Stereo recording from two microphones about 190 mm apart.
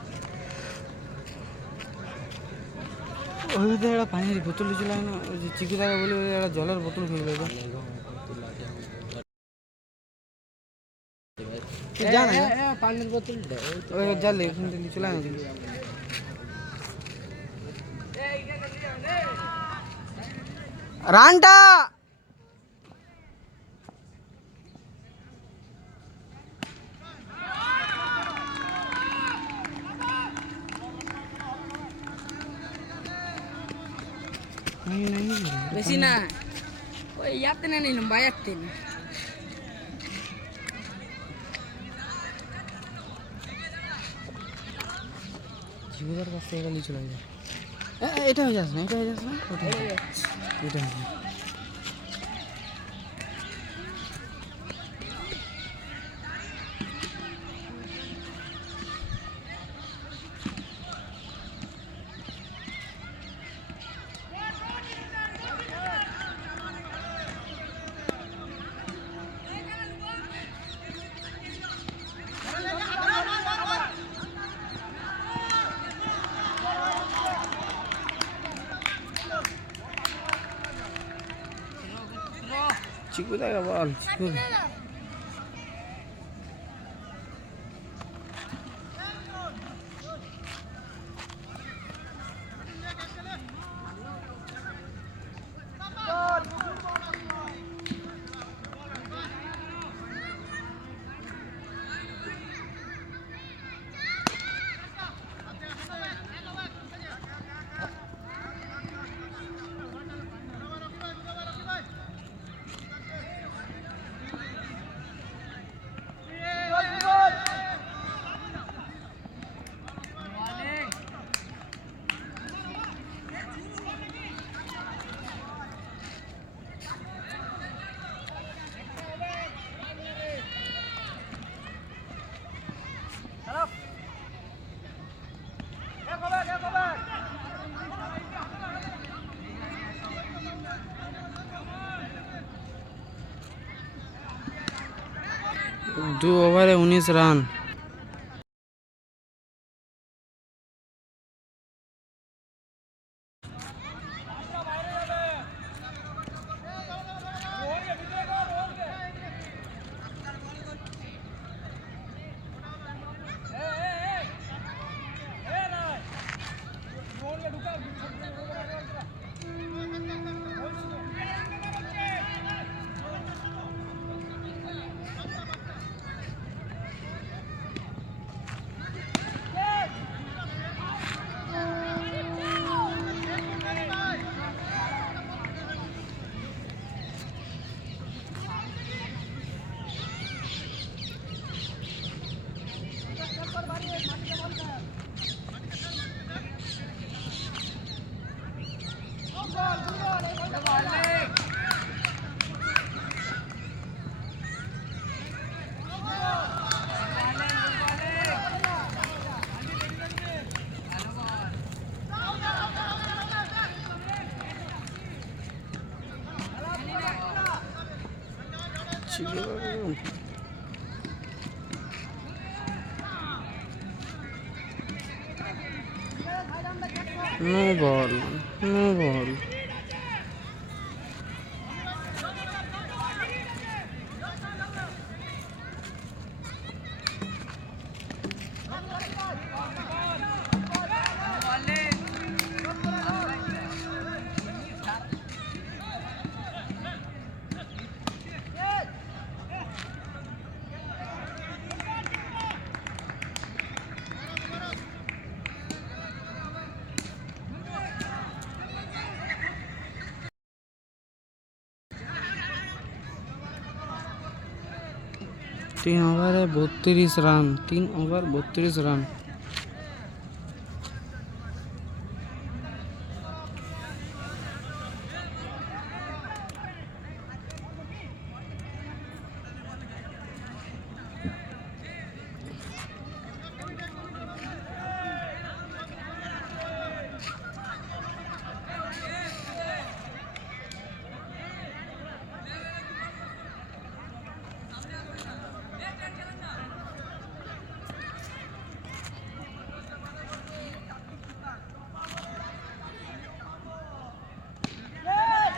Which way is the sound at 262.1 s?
55° right (ahead or behind).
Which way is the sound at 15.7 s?
55° left (ahead or behind).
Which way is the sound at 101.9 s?
55° right (ahead or behind).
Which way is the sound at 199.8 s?
25° left (ahead or behind).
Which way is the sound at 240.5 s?
55° left (ahead or behind).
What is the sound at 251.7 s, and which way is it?
Run, 30° right (ahead or behind).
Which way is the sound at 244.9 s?
55° left (ahead or behind).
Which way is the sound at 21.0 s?
20° left (ahead or behind).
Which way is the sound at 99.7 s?
65° right (ahead or behind).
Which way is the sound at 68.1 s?
20° left (ahead or behind).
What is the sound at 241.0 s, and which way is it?
Music, 50° left (ahead or behind).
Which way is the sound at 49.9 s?
65° right (ahead or behind).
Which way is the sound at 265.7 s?
10° left (ahead or behind).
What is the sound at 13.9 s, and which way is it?
Speech, 15° left (ahead or behind).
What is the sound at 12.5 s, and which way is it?
Speech, 55° left (ahead or behind).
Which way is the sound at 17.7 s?
55° left (ahead or behind).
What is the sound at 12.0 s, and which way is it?
Speech, 40° left (ahead or behind).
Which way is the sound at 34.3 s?
40° left (ahead or behind).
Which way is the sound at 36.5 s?
45° left (ahead or behind).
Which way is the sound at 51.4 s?
30° left (ahead or behind).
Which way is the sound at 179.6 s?
20° left (ahead or behind).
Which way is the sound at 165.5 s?
35° right (ahead or behind).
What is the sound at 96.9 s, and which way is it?
Run, 45° right (ahead or behind).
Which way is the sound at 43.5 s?
60° right (ahead or behind).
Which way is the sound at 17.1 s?
55° left (ahead or behind).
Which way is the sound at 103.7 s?
55° right (ahead or behind).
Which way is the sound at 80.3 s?
35° right (ahead or behind).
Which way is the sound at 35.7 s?
55° left (ahead or behind).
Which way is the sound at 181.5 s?
20° right (ahead or behind).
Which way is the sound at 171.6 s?
45° right (ahead or behind).